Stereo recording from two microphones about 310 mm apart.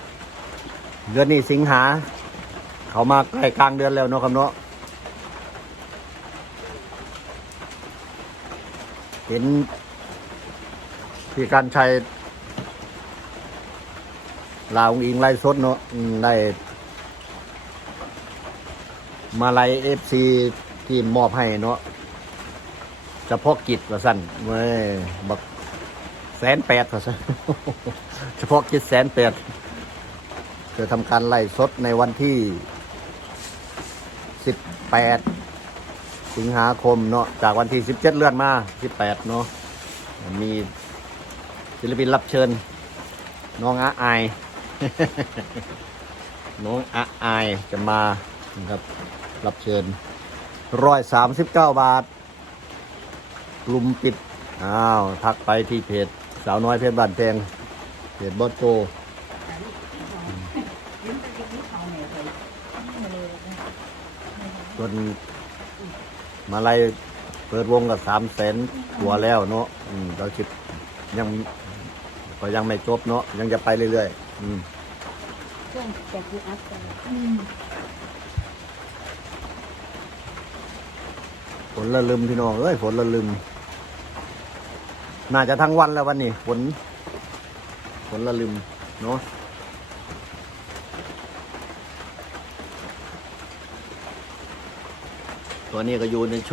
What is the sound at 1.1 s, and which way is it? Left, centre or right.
A man's voice, centre.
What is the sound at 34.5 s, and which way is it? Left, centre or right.
Speech, centre.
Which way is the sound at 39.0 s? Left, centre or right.
Centre.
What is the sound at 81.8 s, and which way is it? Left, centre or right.
Speech, centre.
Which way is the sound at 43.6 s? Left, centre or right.
Centre.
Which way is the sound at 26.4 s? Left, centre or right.
Centre.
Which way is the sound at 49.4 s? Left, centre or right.
Centre.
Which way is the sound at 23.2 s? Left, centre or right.
Centre.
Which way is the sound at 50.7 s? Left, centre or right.
Centre.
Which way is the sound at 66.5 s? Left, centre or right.
Centre.